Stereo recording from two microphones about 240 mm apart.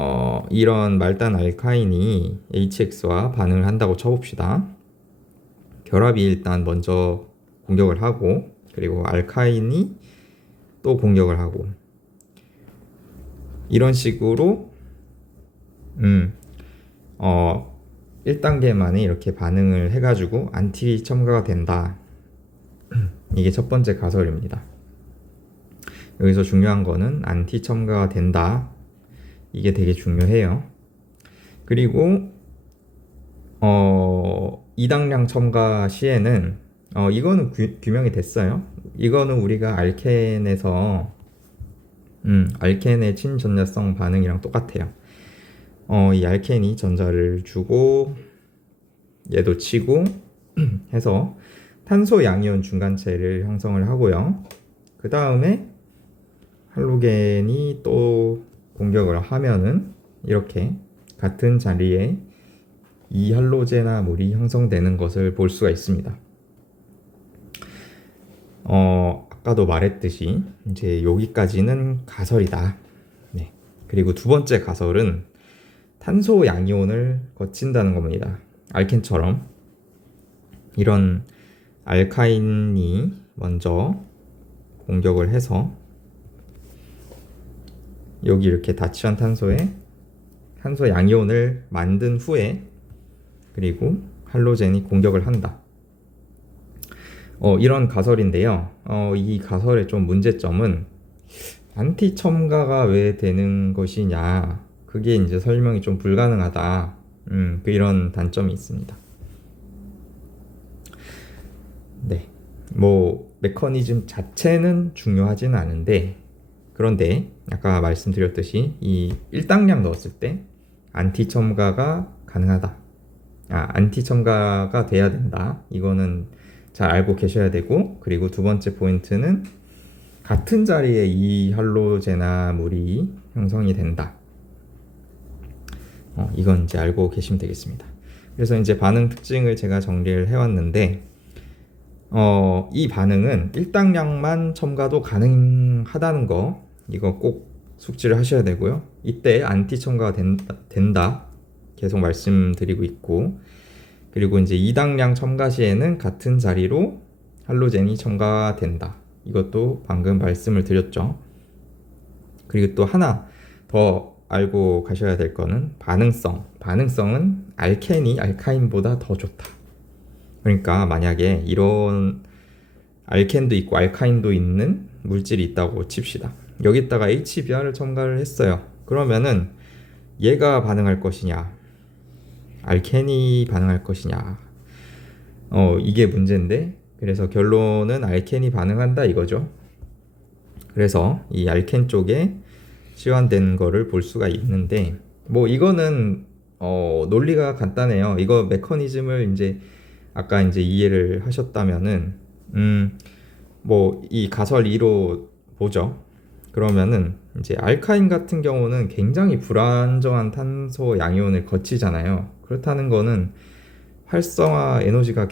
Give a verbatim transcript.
어, 이런 말단 알카인이 에이치엑스와 반응을 한다고 쳐봅시다. 결합이 일단 먼저 공격을 하고, 그리고 알카인이 또 공격을 하고, 이런 식으로 음, 어, 일 단계 만에 이렇게 반응을 해가지고 안티 첨가가 된다. 이게 첫 번째 가설입니다. 여기서 중요한 거는 안티 첨가가 된다. 이게 되게 중요해요. 그리고 어, 이당량 첨가 시에는 어, 이거는 규, 규명이 됐어요. 이거는 우리가 알켄에서 음, 알켄의 친전자성 반응이랑 똑같아요. 어, 이 알켄이 전자를 주고 얘도 치고 해서 탄소 양이온 중간체를 형성을 하고요. 그 다음에 할로겐이 또 공격을 하면은 이렇게 같은 자리에 이 할로제나물이 형성되는 것을 볼 수가 있습니다. 어, 아까도 말했듯이 이제 여기까지는 가설이다. 네. 그리고 두 번째 가설은 탄소 양이온을 거친다는 겁니다. 알켄처럼 이런 알카인이 먼저 공격을 해서 여기 이렇게 다치한 탄소에 탄소 양이온을 만든 후에 그리고 할로젠이 공격을 한다. 어, 이런 가설인데요. 어, 이 가설의 좀 문제점은 안티 첨가가 왜 되는 것이냐, 그게 이제 설명이 좀 불가능하다. 음, 이런 단점이 있습니다. 네, 뭐 메커니즘 자체는 중요하지는 않은데, 그런데 아까 말씀드렸듯이 이 일당량 넣었을 때 안티 첨가가 가능하다. 아, 안티 첨가가 돼야 된다. 이거는 잘 알고 계셔야 되고, 그리고 두 번째 포인트는 같은 자리에 이 할로제나물이 형성이 된다. 어, 이건 이제 알고 계시면 되겠습니다. 그래서 이제 반응 특징을 제가 정리를 해왔는데, 어, 이 반응은 일당량만 첨가도 가능하다는 거, 이거 꼭 숙지를 하셔야 되고요. 이때 안티 첨가가 된다, 된다. 계속 말씀드리고 있고, 그리고 이제 이당량 첨가 시에는 같은 자리로 할로젠이 첨가된다. 이것도 방금 말씀을 드렸죠. 그리고 또 하나 더 알고 가셔야 될 거는 반응성. 반응성은 알켄이 알카인보다 더 좋다. 그러니까 만약에 이런 알켄도 있고 알카인도 있는 물질이 있다고 칩시다. 여기다가 에이치비알을 첨가를 했어요. 그러면은 얘가 반응할 것이냐, 알켄이 반응할 것이냐, 어, 이게 문제인데, 그래서 결론은 알켄이 반응한다 이거죠. 그래서 이 알켄 쪽에 치환된 거를 볼 수가 있는데, 뭐 이거는 어, 논리가 간단해요. 이거 메커니즘을 이제 아까 이제 이해를 하셨다면은 음, 뭐 이 가설 이로 보죠. 그러면은 이제 알카인 같은 경우는 굉장히 불안정한 탄소 양이온을 거치잖아요. 그렇다는 거는 활성화 에너지가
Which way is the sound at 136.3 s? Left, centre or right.
Centre.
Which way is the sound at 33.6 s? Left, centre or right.
Centre.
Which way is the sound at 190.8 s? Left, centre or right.
Centre.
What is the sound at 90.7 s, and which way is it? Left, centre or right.
Speech, centre.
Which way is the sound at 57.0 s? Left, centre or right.
Centre.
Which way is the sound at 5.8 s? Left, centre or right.
Centre.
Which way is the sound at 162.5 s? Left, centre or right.
Centre.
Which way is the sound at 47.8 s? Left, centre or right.
Centre.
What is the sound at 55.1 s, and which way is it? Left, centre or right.
Mantra, centre.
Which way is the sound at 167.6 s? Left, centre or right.
Centre.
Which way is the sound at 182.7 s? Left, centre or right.
Centre.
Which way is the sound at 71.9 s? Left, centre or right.
Centre.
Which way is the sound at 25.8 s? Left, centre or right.
Centre.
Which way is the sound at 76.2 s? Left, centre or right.
Centre.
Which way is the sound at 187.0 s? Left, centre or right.
Centre.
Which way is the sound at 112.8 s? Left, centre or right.
Centre.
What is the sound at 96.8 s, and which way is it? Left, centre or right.
Speech, centre.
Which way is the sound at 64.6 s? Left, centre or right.
Centre.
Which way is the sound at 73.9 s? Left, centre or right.
Centre.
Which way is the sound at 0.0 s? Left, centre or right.
Centre.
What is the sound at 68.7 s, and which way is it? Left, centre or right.
Speech, centre.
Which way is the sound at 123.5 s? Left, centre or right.
Centre.